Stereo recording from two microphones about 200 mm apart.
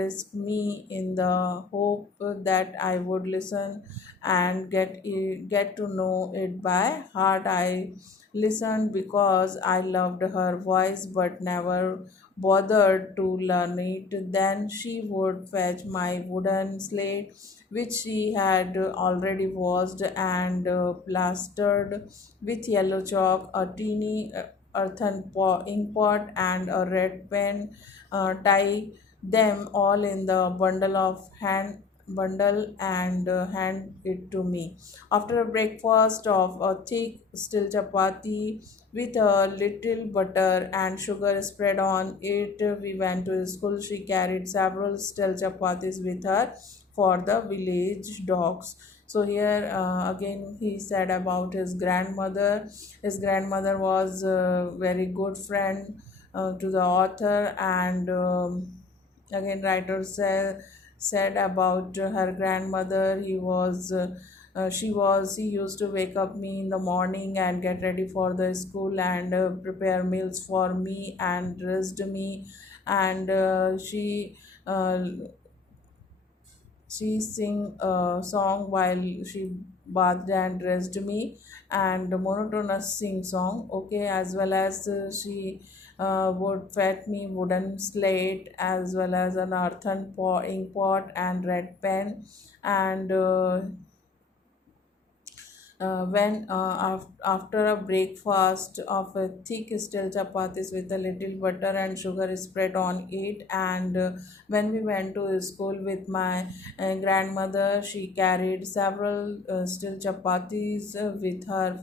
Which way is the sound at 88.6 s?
15° left (ahead or behind).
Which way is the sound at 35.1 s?
20° left (ahead or behind).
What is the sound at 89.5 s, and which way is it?
Speech, 15° left (ahead or behind).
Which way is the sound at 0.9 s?
20° left (ahead or behind).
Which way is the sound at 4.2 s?
20° left (ahead or behind).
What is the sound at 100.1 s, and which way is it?
Speech, 15° left (ahead or behind).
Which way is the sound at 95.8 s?
15° left (ahead or behind).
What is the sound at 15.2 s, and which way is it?
Speech, 20° left (ahead or behind).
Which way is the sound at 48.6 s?
10° right (ahead or behind).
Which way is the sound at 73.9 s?
15° left (ahead or behind).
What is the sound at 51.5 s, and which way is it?
Speech, 5° left (ahead or behind).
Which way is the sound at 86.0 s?
15° left (ahead or behind).